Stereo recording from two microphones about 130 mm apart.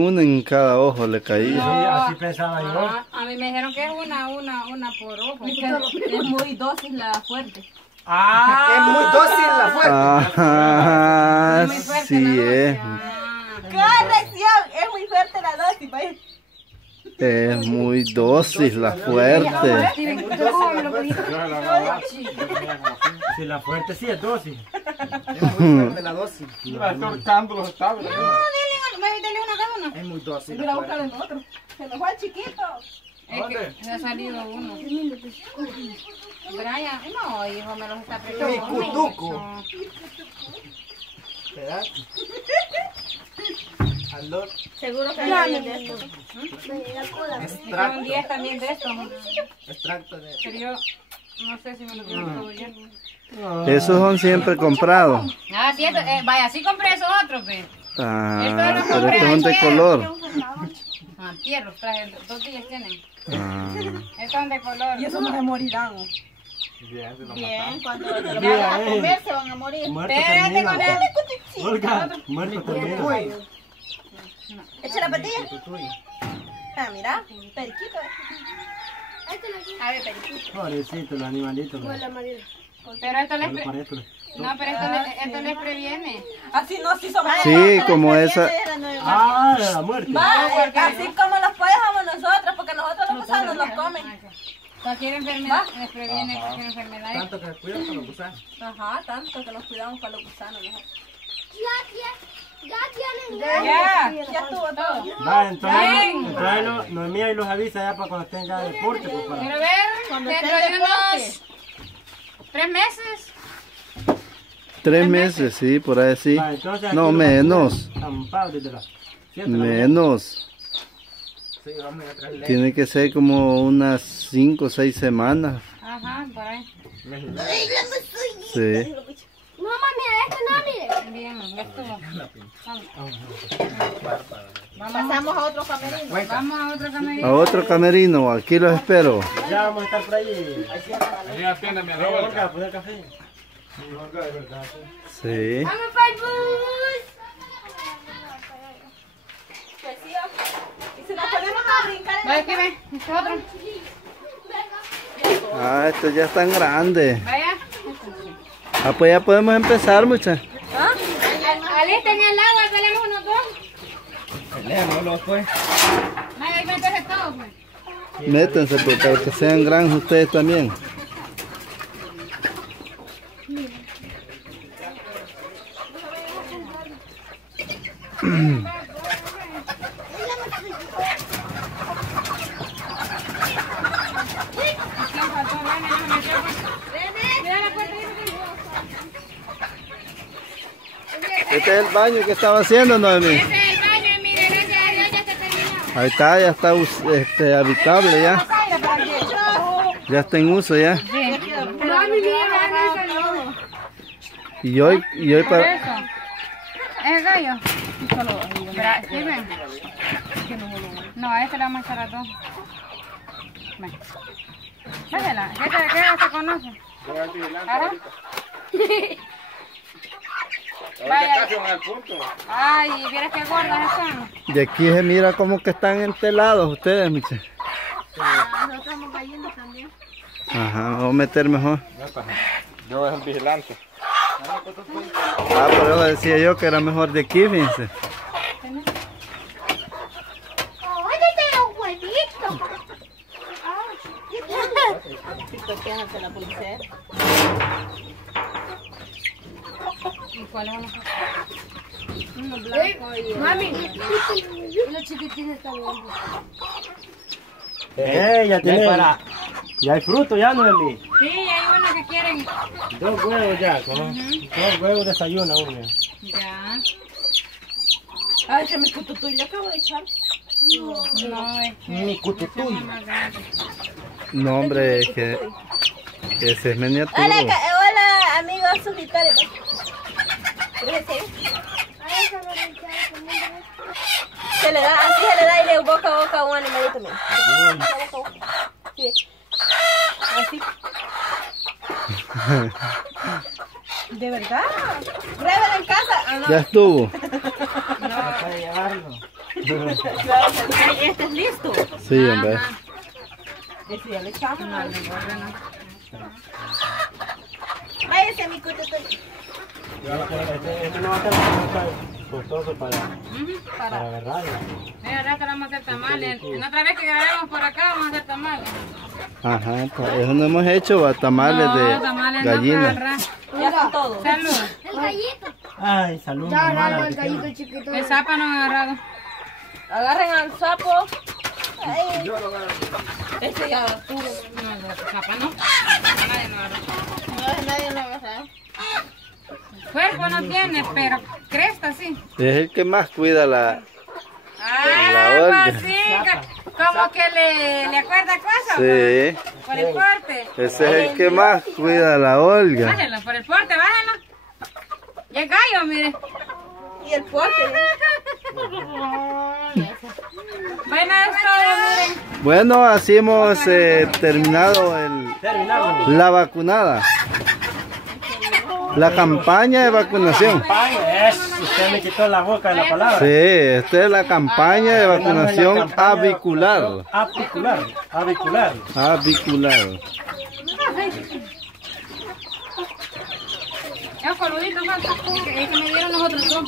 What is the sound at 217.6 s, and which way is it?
Speech, 15° right (ahead or behind).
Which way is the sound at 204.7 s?
15° right (ahead or behind).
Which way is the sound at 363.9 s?
25° right (ahead or behind).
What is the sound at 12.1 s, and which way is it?
Mantra, 25° right (ahead or behind).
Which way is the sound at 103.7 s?
5° right (ahead or behind).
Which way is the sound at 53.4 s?
15° right (ahead or behind).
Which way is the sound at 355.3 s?
5° right (ahead or behind).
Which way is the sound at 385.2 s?
40° right (ahead or behind).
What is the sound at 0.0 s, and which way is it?
Speech, 40° right (ahead or behind).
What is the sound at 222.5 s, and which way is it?
Speech, 5° right (ahead or behind).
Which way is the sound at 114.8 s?
35° right (ahead or behind).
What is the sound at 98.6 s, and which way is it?
Speech, 15° right (ahead or behind).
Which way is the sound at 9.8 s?
35° right (ahead or behind).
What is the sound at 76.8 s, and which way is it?
Speech, 5° right (ahead or behind).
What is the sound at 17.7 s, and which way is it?
Speech, 35° right (ahead or behind).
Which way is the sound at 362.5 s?
45° right (ahead or behind).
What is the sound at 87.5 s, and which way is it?
Speech, 30° right (ahead or behind).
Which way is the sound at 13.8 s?
10° right (ahead or behind).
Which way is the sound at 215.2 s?
20° right (ahead or behind).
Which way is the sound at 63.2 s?
25° right (ahead or behind).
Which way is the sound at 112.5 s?
15° right (ahead or behind).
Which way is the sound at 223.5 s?
20° left (ahead or behind).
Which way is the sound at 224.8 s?
30° right (ahead or behind).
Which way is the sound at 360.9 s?
15° right (ahead or behind).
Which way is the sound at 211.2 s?
25° right (ahead or behind).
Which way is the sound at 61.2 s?
25° right (ahead or behind).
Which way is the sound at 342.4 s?
40° right (ahead or behind).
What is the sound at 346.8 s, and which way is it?
A man's voice, 5° left (ahead or behind).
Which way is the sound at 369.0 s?
25° right (ahead or behind).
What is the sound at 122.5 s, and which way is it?
Speech, 35° right (ahead or behind).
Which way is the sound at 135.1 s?
25° left (ahead or behind).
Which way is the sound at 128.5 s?
25° right (ahead or behind).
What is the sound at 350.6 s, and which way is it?
Speech, 15° right (ahead or behind).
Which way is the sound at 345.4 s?
35° right (ahead or behind).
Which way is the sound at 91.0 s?
10° right (ahead or behind).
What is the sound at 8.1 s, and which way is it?
Speech, 10° right (ahead or behind).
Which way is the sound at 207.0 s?
25° right (ahead or behind).